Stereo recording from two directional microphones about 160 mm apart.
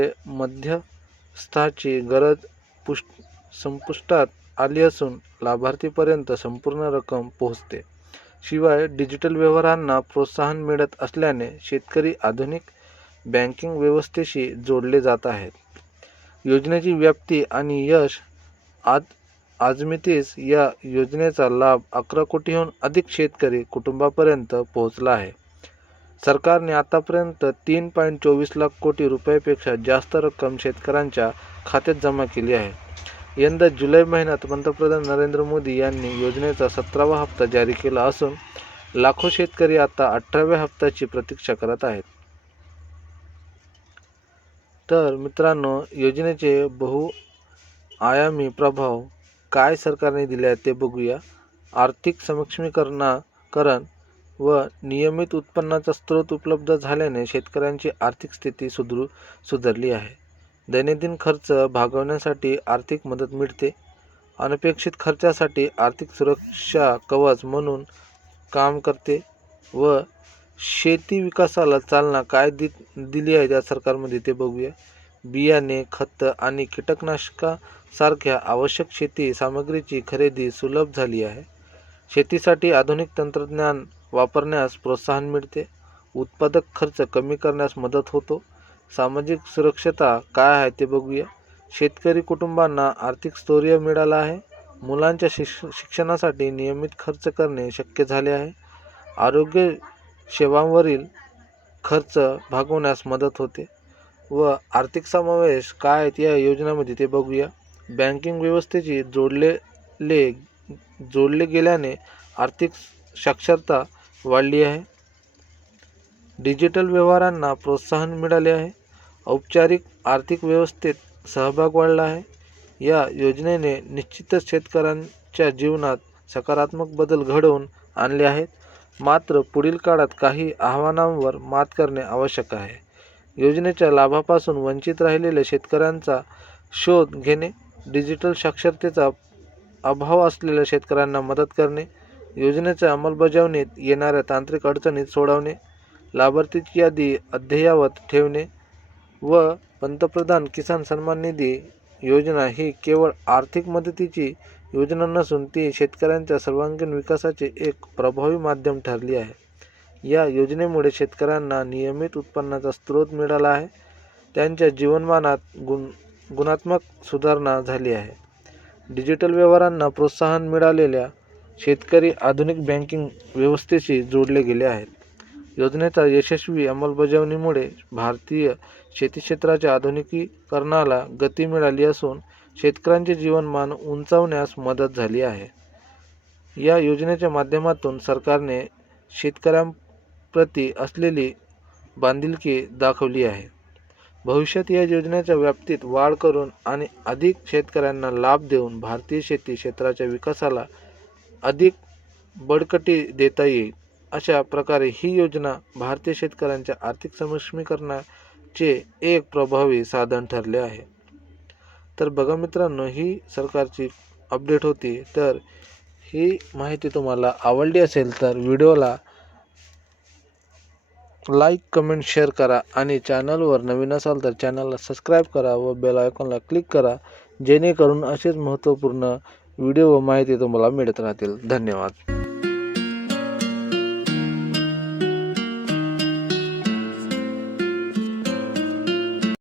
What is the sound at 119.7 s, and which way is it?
Speech, 10° right (ahead or behind).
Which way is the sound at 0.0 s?
10° right (ahead or behind).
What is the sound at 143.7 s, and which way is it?
A man's voice, 15° right (ahead or behind).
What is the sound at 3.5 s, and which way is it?
Speech, 10° right (ahead or behind).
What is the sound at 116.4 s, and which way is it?
Speech, 10° right (ahead or behind).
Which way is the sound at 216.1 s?
5° right (ahead or behind).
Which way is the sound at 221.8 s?
Centre (ahead or behind).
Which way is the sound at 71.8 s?
15° right (ahead or behind).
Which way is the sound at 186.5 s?
10° right (ahead or behind).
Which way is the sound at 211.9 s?
10° right (ahead or behind).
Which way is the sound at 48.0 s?
15° right (ahead or behind).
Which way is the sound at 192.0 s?
10° right (ahead or behind).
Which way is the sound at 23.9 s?
10° right (ahead or behind).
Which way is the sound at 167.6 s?
15° right (ahead or behind).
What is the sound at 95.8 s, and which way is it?
Speech, 15° right (ahead or behind).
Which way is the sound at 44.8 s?
10° right (ahead or behind).